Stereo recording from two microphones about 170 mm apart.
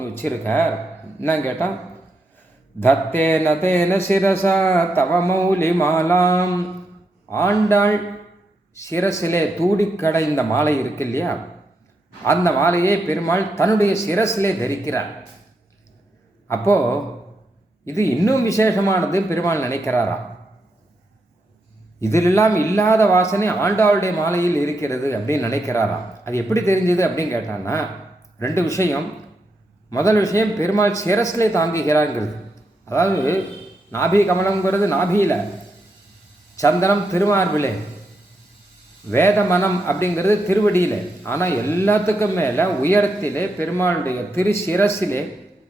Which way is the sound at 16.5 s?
15° left (ahead or behind).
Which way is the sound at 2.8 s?
10° left (ahead or behind).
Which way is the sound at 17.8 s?
15° left (ahead or behind).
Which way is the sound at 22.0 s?
15° left (ahead or behind).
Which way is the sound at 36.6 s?
15° left (ahead or behind).